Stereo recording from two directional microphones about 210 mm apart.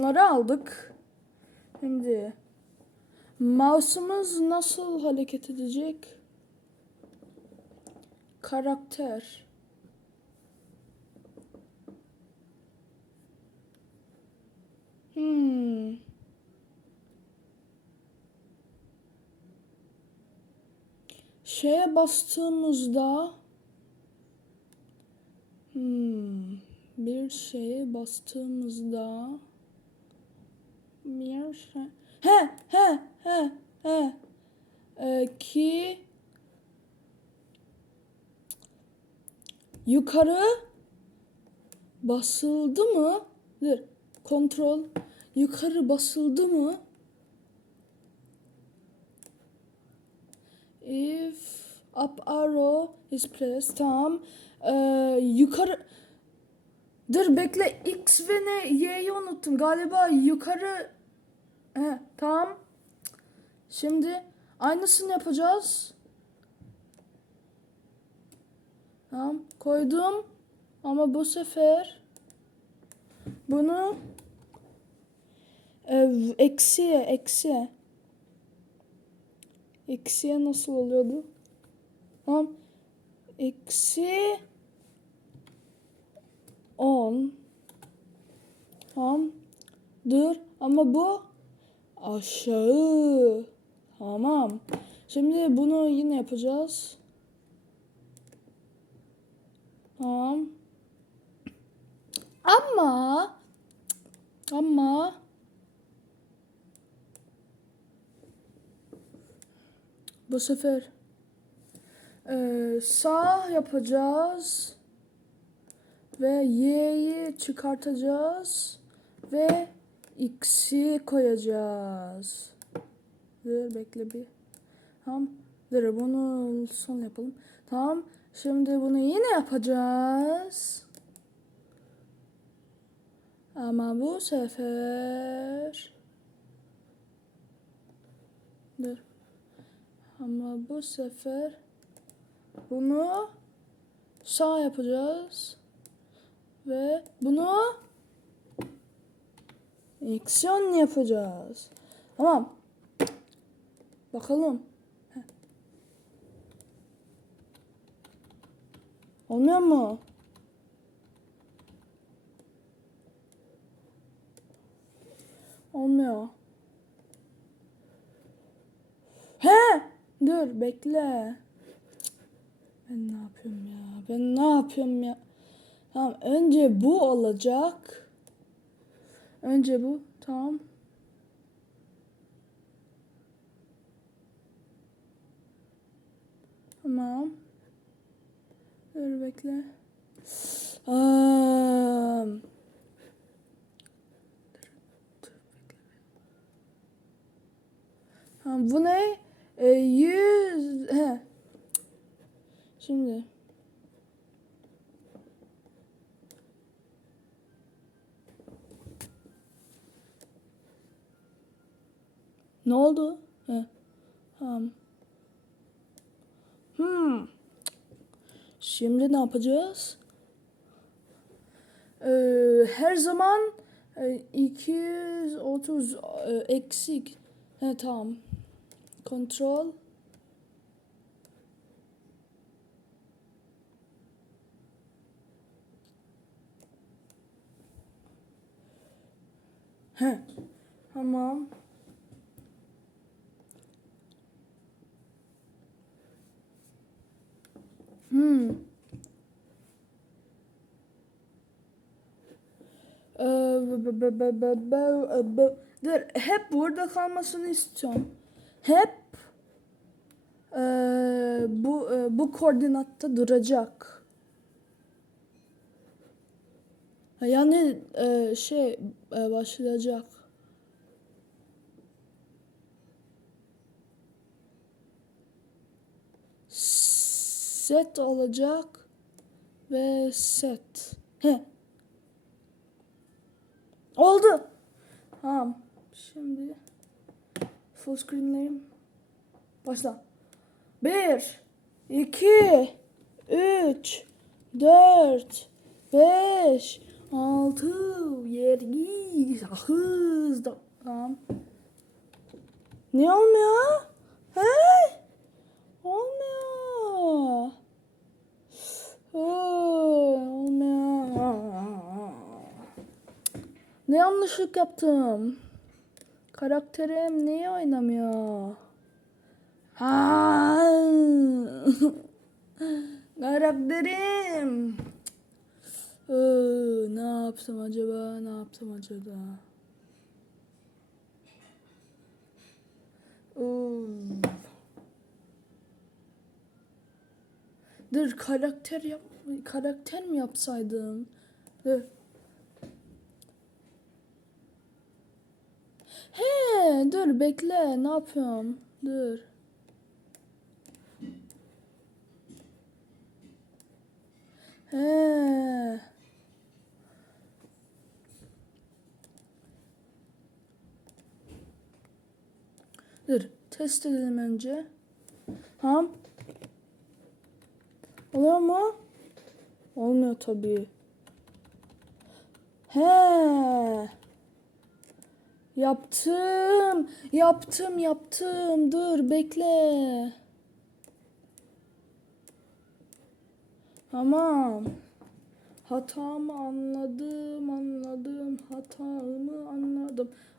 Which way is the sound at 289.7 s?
10° left (ahead or behind).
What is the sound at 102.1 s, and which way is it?
Speech, 20° left (ahead or behind).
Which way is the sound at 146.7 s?
25° left (ahead or behind).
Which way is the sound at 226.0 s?
30° left (ahead or behind).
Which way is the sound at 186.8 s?
10° left (ahead or behind).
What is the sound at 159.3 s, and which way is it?
A woman's voice, 20° left (ahead or behind).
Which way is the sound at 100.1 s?
30° left (ahead or behind).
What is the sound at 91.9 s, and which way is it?
A woman's voice, 30° left (ahead or behind).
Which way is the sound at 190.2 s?
15° left (ahead or behind).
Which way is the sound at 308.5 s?
15° left (ahead or behind).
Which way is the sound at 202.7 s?
20° left (ahead or behind).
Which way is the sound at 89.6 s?
30° left (ahead or behind).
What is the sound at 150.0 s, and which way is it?
A woman's voice, 20° left (ahead or behind).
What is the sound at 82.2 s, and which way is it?
Speech, 20° left (ahead or behind).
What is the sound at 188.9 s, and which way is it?
Speech, 10° left (ahead or behind).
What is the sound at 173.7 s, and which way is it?
Speech, 25° left (ahead or behind).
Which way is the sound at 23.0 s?
35° left (ahead or behind).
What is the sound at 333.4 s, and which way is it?
Speech, 5° left (ahead or behind).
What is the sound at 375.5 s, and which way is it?
Female singing, 10° left (ahead or behind).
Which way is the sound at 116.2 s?
15° left (ahead or behind).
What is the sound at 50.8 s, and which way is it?
A woman's voice, 40° left (ahead or behind).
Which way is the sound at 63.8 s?
15° left (ahead or behind).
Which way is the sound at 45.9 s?
40° left (ahead or behind).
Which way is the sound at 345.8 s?
25° left (ahead or behind).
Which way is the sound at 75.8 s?
35° left (ahead or behind).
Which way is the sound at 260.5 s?
5° left (ahead or behind).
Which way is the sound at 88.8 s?
30° left (ahead or behind).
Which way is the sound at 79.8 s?
25° left (ahead or behind).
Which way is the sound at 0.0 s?
20° left (ahead or behind).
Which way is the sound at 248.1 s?
10° left (ahead or behind).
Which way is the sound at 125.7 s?
10° left (ahead or behind).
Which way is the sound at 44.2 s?
35° left (ahead or behind).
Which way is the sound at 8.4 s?
20° left (ahead or behind).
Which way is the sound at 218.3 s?
20° left (ahead or behind).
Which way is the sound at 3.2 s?
15° left (ahead or behind).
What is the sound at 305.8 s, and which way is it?
Cat, 20° left (ahead or behind).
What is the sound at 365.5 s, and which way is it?
Speech, 10° left (ahead or behind).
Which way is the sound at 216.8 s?
20° left (ahead or behind).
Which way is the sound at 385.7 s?
5° right (ahead or behind).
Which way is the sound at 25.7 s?
35° left (ahead or behind).